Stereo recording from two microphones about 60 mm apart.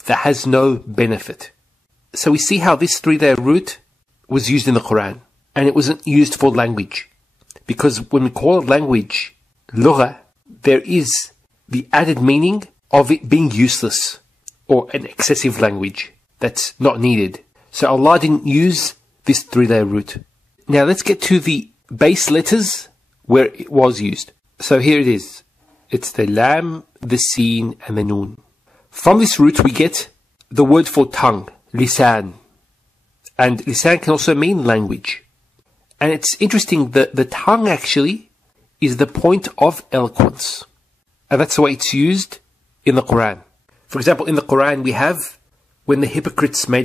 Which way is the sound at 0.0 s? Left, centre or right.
Centre.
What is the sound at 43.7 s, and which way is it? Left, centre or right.
Speech, centre.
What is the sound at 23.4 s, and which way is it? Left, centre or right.
Speech, centre.